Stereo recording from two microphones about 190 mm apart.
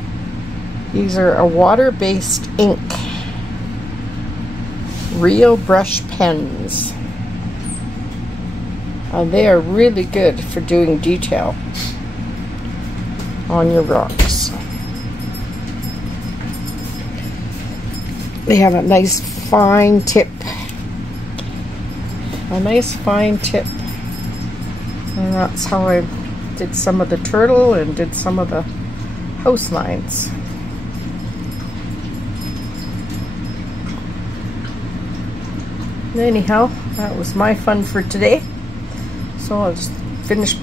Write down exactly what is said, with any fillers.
These are a water-based ink. Real brush pens. And they are really good for doing detail on your rocks. They have a nice fine tip. A nice fine tip. And that's how I did some of the turtle and did some of the house lines. Anyhow, that was my fun for today. So I'll just finish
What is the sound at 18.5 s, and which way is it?
A woman's voice, 15° left (ahead or behind).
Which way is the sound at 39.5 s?
5° left (ahead or behind).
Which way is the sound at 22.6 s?
Centre (ahead or behind).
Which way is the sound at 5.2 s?
5° left (ahead or behind).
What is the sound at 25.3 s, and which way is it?
Speech, 5° left (ahead or behind).